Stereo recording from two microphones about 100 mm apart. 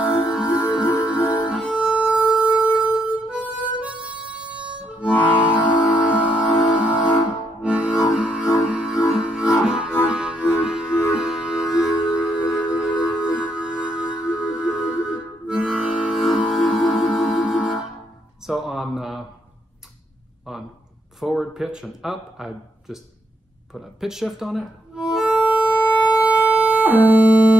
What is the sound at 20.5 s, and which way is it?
Speech, 5° right (ahead or behind).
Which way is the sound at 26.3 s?
15° right (ahead or behind).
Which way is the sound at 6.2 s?
10° right (ahead or behind).